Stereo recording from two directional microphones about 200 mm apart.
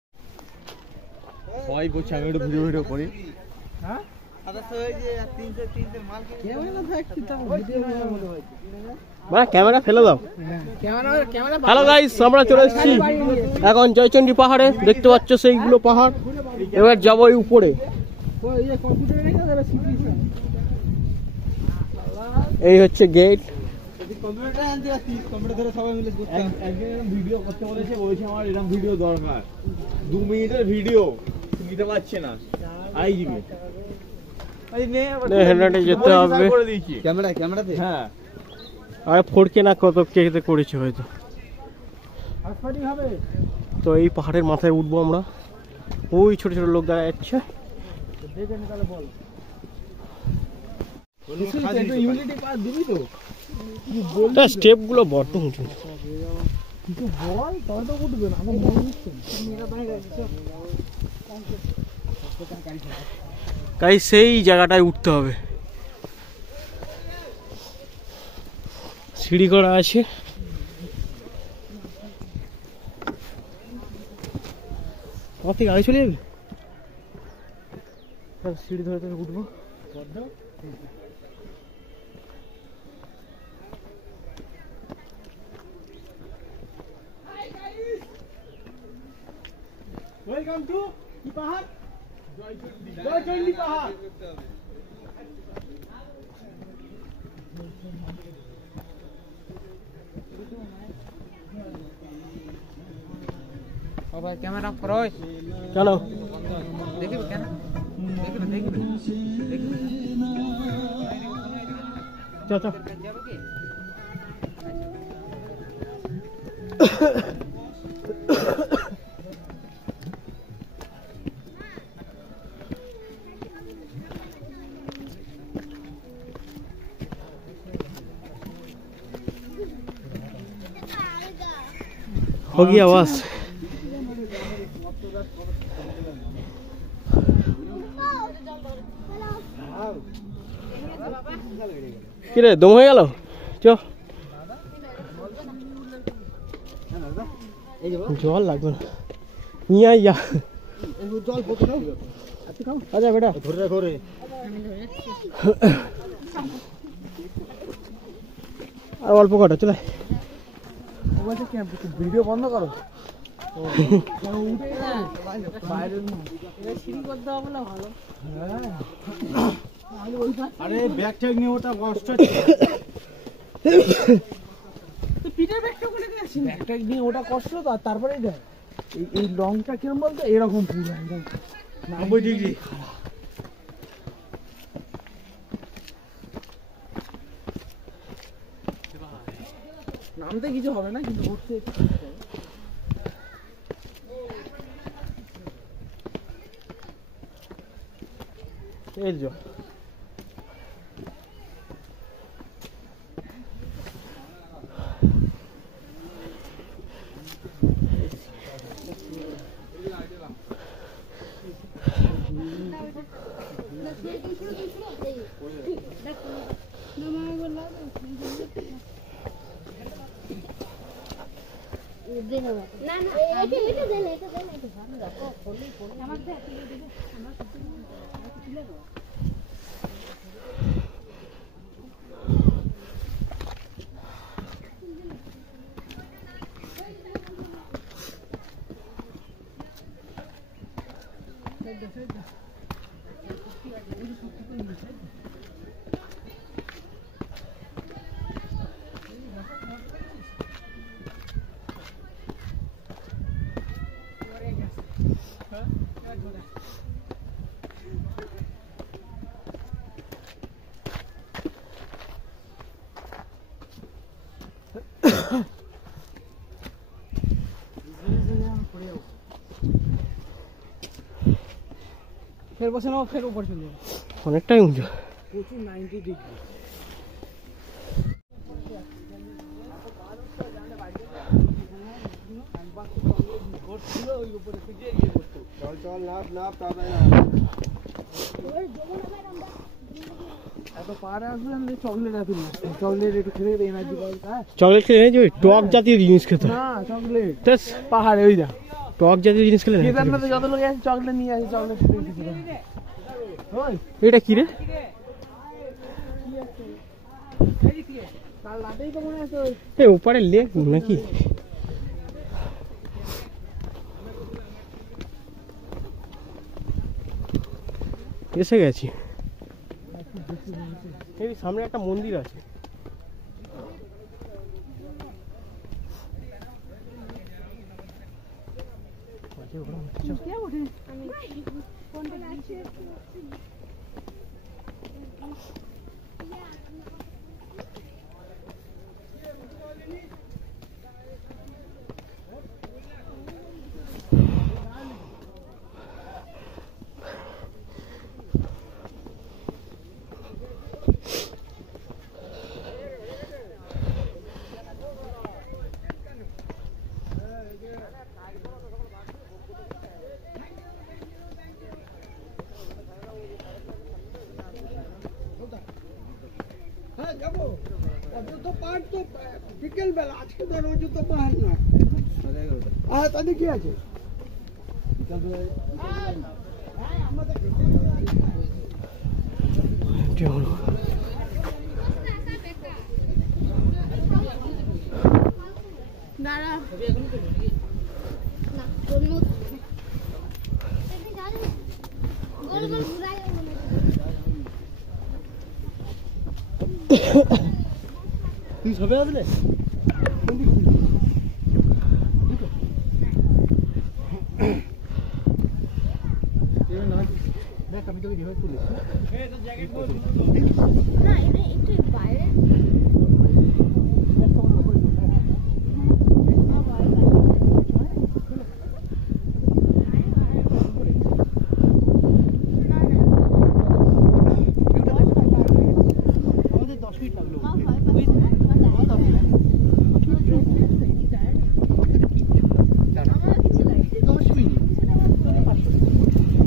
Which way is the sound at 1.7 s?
55° right (ahead or behind).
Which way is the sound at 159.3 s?
20° right (ahead or behind).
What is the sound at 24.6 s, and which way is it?
A man's voice, 25° right (ahead or behind).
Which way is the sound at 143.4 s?
10° right (ahead or behind).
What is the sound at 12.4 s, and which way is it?
Speech, 20° right (ahead or behind).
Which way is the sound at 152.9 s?
35° right (ahead or behind).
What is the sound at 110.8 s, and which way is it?
Music, 40° right (ahead or behind).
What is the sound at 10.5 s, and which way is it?
Speech, 50° left (ahead or behind).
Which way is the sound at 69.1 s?
25° left (ahead or behind).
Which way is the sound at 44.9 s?
20° right (ahead or behind).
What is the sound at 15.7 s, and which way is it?
Speech, 25° right (ahead or behind).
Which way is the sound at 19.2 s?
50° right (ahead or behind).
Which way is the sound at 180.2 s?
15° right (ahead or behind).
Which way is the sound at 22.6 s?
10° left (ahead or behind).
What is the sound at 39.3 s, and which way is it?
Speech, 30° right (ahead or behind).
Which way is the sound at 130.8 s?
60° left (ahead or behind).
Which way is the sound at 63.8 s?
10° left (ahead or behind).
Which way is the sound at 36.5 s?
10° right (ahead or behind).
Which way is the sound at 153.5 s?
25° right (ahead or behind).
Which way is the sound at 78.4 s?
15° left (ahead or behind).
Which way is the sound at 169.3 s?
20° left (ahead or behind).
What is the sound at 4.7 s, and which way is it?
Speech, 10° right (ahead or behind).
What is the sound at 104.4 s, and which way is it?
Speech, 10° left (ahead or behind).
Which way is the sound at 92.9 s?
55° left (ahead or behind).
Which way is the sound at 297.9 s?
5° left (ahead or behind).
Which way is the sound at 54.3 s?
35° left (ahead or behind).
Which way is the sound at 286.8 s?
35° right (ahead or behind).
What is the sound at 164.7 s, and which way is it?
Speech, 5° right (ahead or behind).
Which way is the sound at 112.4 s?
15° left (ahead or behind).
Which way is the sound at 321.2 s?
20° left (ahead or behind).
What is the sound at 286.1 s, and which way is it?
Speech, 20° right (ahead or behind).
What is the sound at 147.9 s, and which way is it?
Speech, 25° right (ahead or behind).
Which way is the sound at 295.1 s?
50° right (ahead or behind).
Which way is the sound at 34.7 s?
15° right (ahead or behind).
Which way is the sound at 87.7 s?
45° left (ahead or behind).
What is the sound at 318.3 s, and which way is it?
Speech, 5° right (ahead or behind).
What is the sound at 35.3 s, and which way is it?
Speech, 5° left (ahead or behind).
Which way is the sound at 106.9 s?
45° right (ahead or behind).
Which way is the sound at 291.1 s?
15° left (ahead or behind).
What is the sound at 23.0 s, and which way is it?
Speech, 20° left (ahead or behind).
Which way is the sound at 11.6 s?
Centre (ahead or behind).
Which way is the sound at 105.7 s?
20° left (ahead or behind).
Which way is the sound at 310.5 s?
25° right (ahead or behind).